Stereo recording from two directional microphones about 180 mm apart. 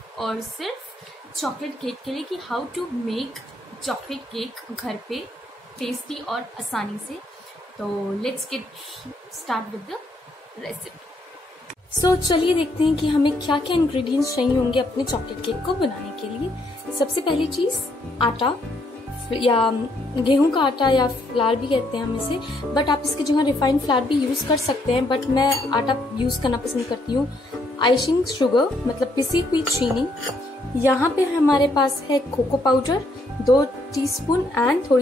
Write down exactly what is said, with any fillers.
और सिर्फ chocolate cake के लिए कि how to make chocolate cake घर पे टेस्टी और आसानी से। तो let's get start with the recipe. सो चलिए देखते हैं कि हमें क्या क्या इंग्रेडिएंट्स चाहिए होंगे अपने चॉकलेट केक को बनाने के लिए। सबसे पहली चीज आटा, या गेहूं का आटा या फ्लावर भी कहते हैं हम इसे, बट आप इसकी जगह रिफाइंड फ्लावर भी यूज कर सकते हैं, बट मैं आटा यूज करना पसंद करती हूँ। आइसिंग शुगर मतलब पिसी हुई चीनी। यहाँ पे हमारे पास है कोको पाउडर दो टीस्पून एंड थोड़ी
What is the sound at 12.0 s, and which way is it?
Speech, 20° left (ahead or behind).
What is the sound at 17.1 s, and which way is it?
Speech, 30° left (ahead or behind).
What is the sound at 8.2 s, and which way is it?
A woman's voice, centre (ahead or behind).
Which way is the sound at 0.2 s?
Centre (ahead or behind).